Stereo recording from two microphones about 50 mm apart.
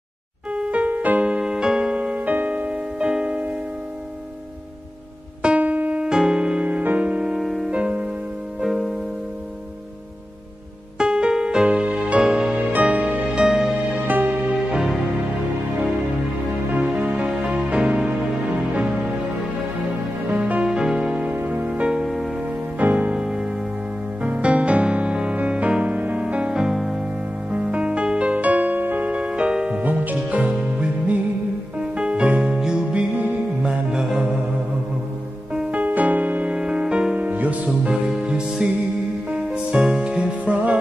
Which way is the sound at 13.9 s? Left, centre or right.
Right.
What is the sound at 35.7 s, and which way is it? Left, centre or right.
Music, right.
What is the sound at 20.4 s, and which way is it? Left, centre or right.
Music, right.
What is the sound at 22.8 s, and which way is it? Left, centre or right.
Music, right.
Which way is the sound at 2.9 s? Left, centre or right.
Centre.